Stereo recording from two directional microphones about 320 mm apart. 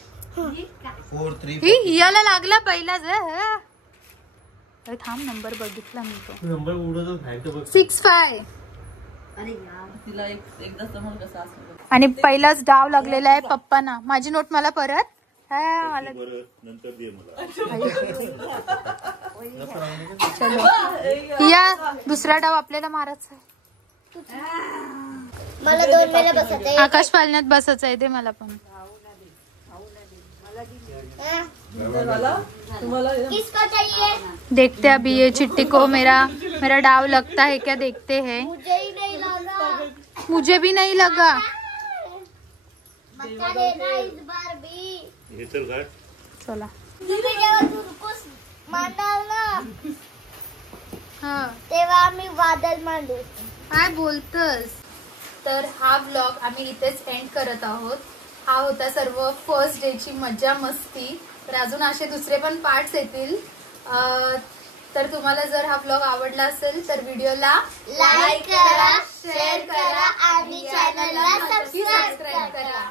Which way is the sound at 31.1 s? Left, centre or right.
Centre.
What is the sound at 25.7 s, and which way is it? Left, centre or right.
A woman's voice, centre.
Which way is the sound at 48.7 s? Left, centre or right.
Centre.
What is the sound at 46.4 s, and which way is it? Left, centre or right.
A woman's voice, centre.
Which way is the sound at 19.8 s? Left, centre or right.
Centre.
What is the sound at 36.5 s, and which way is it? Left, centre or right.
Child singing, centre.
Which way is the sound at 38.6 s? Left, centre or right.
Centre.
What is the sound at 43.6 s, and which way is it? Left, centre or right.
A child's voice, centre.